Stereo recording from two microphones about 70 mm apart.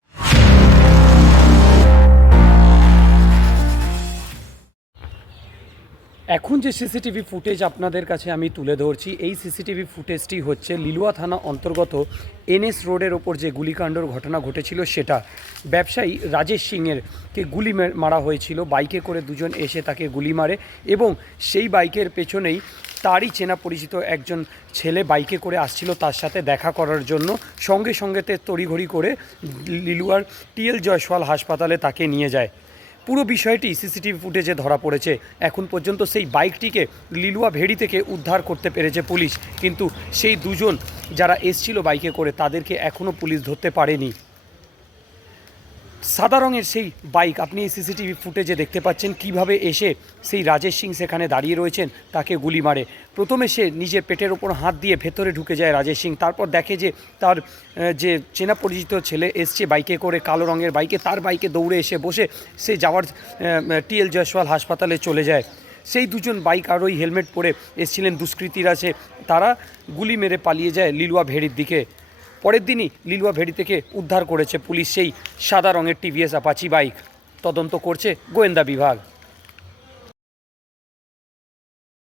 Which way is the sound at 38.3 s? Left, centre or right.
Right.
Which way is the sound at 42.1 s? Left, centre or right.
Right.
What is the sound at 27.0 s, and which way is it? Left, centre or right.
Speech, right.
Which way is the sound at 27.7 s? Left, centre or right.
Right.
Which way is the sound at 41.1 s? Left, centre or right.
Right.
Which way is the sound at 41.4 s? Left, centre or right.
Right.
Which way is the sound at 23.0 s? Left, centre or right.
Right.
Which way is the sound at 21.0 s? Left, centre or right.
Right.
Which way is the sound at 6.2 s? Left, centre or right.
Right.